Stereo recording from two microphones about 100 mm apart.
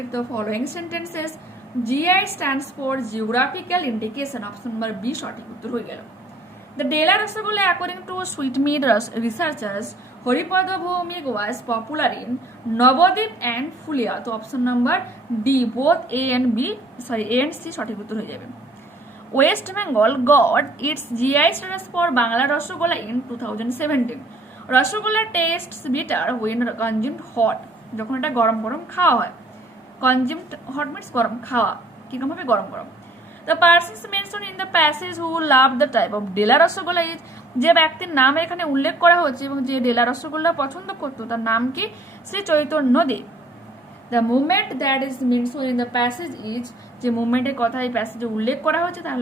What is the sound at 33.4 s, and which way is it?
A woman's voice, 20° left (ahead or behind).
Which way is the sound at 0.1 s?
25° left (ahead or behind).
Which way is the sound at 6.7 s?
20° left (ahead or behind).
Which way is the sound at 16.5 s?
20° left (ahead or behind).